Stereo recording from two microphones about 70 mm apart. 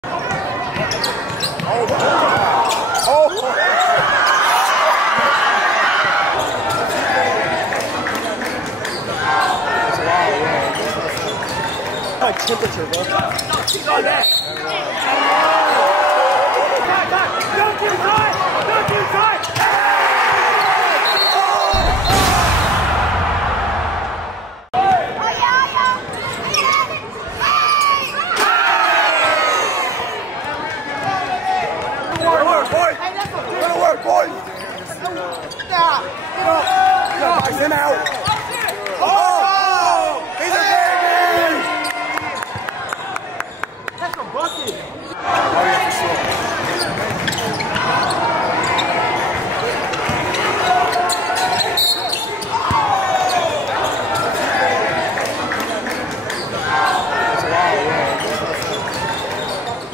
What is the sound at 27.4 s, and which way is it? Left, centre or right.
Crowd, right.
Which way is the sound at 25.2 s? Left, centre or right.
Right.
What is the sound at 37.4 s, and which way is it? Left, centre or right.
Basketball bounce, right.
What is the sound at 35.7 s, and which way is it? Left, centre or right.
Basketball bounce, right.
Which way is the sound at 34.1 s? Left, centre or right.
Right.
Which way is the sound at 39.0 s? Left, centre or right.
Right.